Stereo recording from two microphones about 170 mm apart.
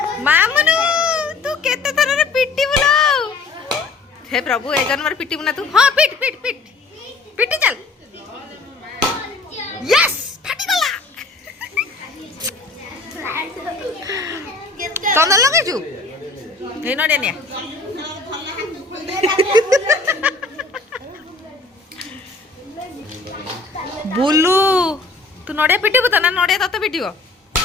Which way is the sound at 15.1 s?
15° right (ahead or behind).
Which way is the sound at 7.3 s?
10° right (ahead or behind).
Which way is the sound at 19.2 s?
35° right (ahead or behind).